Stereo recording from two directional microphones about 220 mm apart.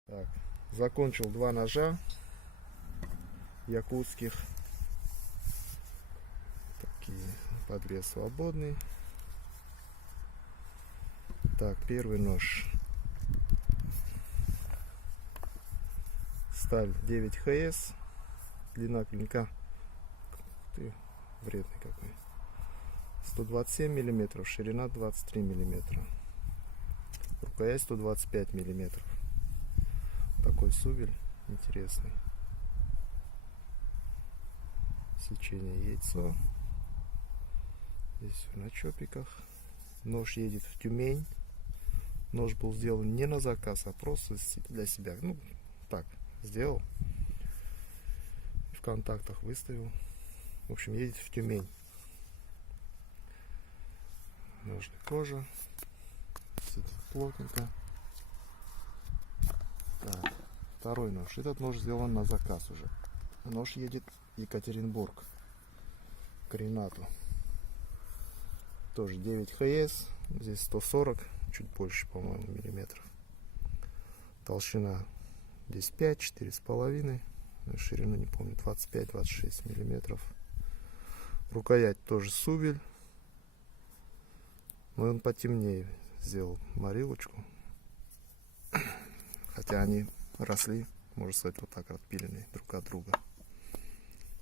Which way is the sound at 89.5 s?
45° right (ahead or behind).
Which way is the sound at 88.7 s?
45° right (ahead or behind).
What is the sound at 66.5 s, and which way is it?
Speech, 35° right (ahead or behind).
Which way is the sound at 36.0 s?
40° right (ahead or behind).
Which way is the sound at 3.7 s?
45° right (ahead or behind).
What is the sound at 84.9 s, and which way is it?
Speech, 40° right (ahead or behind).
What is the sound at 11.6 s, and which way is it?
Speech, 45° right (ahead or behind).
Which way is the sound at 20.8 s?
40° right (ahead or behind).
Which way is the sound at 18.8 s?
40° right (ahead or behind).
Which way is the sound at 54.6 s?
40° right (ahead or behind).